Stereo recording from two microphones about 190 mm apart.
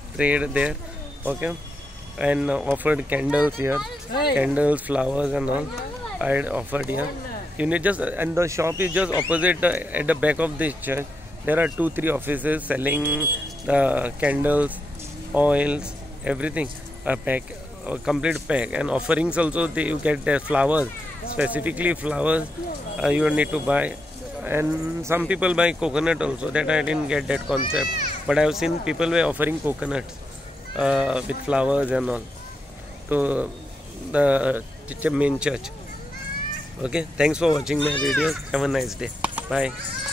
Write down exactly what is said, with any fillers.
trade there. Okay, and uh, offered candles here, candles, flowers and all. I offered here. You need just and the shop is just opposite uh, at the back of this church. There are two three offices selling the candles, oils, everything. A pack, a complete pack, and offerings also. They, you get their flowers, specifically flowers. Uh, you need to buy. And some people buy coconut also. That I didn't get that concept, but I have seen people were offering coconuts uh, with flowers and all to the main church. Okay, thanks for watching my videos. Have a nice day. Bye.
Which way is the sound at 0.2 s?
5° right (ahead or behind).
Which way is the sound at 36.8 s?
5° right (ahead or behind).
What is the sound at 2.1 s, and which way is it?
Speech, 5° right (ahead or behind).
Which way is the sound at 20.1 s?
5° right (ahead or behind).